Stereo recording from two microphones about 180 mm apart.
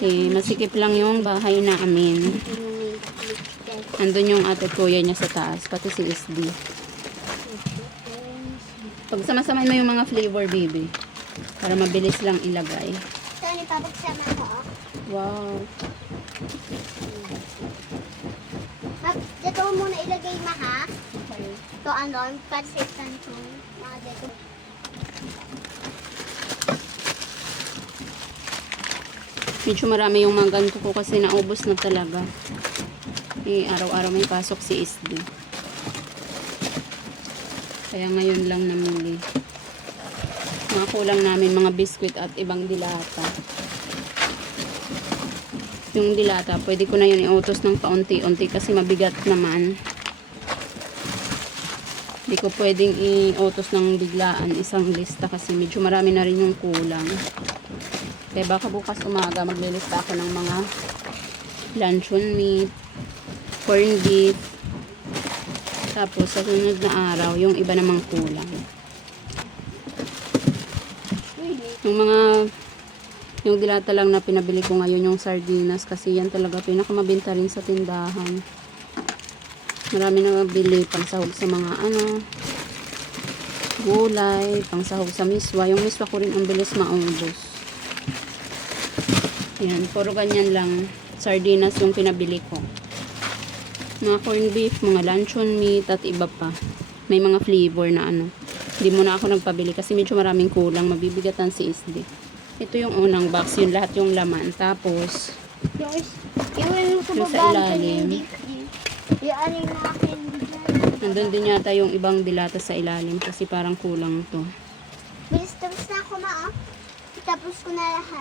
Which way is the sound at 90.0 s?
45° right (ahead or behind).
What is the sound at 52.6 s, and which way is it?
Speech, 40° right (ahead or behind).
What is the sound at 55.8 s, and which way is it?
Speech, 50° right (ahead or behind).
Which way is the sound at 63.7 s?
40° right (ahead or behind).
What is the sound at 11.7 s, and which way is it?
Speech, 45° right (ahead or behind).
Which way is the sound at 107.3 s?
25° right (ahead or behind).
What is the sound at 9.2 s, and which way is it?
Speech, 50° right (ahead or behind).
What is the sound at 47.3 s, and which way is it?
Speech, 50° right (ahead or behind).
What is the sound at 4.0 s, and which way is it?
Speech, 40° right (ahead or behind).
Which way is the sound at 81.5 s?
25° right (ahead or behind).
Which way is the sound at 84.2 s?
20° right (ahead or behind).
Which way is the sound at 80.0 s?
25° right (ahead or behind).